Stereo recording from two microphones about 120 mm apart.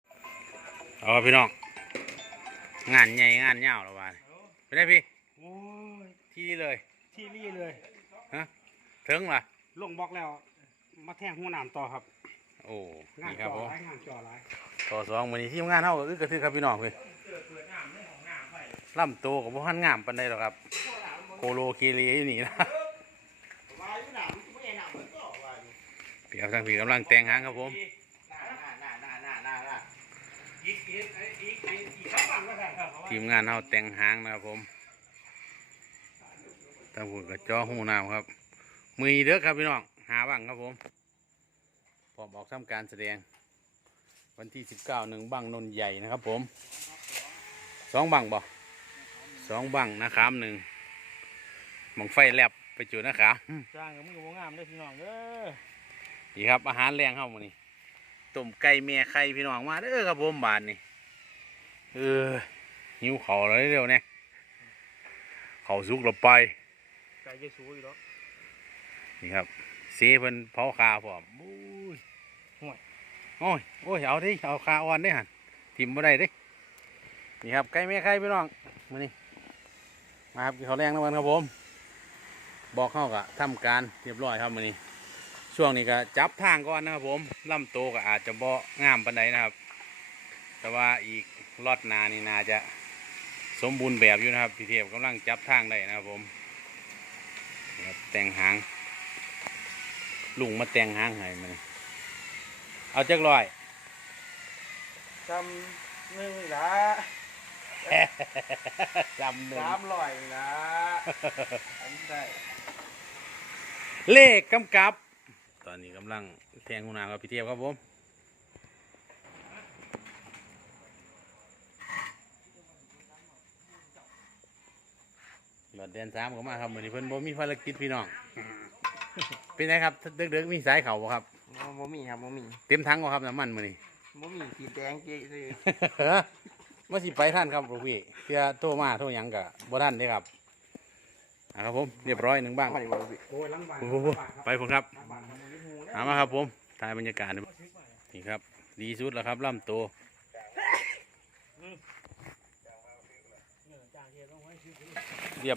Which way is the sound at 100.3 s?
10° right (ahead or behind).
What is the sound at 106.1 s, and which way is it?
Speech, 10° left (ahead or behind).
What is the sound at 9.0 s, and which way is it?
A man's voice, 10° right (ahead or behind).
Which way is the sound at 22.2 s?
25° right (ahead or behind).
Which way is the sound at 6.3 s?
10° right (ahead or behind).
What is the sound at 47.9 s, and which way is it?
Speech, 25° right (ahead or behind).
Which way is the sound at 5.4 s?
10° left (ahead or behind).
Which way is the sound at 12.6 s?
15° right (ahead or behind).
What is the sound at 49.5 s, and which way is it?
Speech, 20° right (ahead or behind).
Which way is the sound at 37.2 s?
20° left (ahead or behind).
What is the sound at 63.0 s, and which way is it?
Speech, 15° left (ahead or behind).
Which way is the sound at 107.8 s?
10° right (ahead or behind).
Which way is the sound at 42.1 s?
35° right (ahead or behind).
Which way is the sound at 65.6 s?
20° left (ahead or behind).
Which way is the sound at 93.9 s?
Centre (ahead or behind).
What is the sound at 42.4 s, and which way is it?
Speech, 20° right (ahead or behind).